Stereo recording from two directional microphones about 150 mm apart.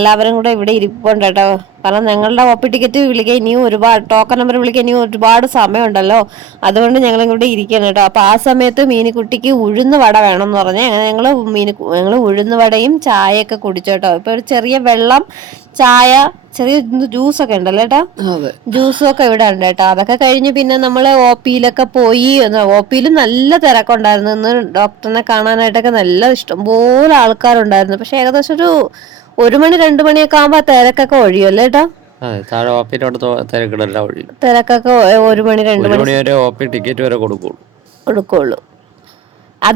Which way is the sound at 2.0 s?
30° right (ahead or behind).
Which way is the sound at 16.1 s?
30° right (ahead or behind).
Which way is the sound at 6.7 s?
55° right (ahead or behind).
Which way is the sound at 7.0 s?
65° right (ahead or behind).